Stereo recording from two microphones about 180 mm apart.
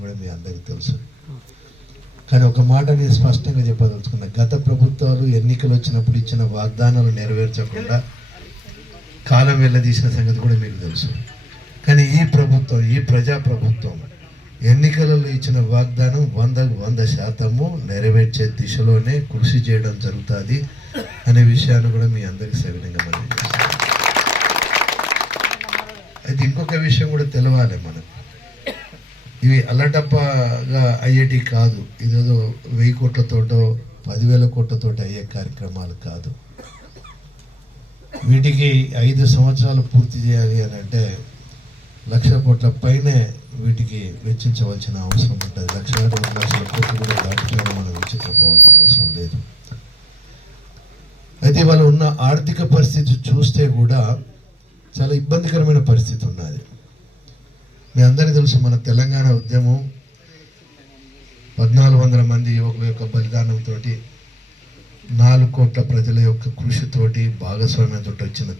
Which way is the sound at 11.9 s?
40° right (ahead or behind).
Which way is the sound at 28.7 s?
70° right (ahead or behind).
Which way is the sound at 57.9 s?
40° right (ahead or behind).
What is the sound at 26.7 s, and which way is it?
A man's voice, 70° right (ahead or behind).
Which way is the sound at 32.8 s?
70° right (ahead or behind).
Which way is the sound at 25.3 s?
65° right (ahead or behind).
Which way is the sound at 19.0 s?
80° right.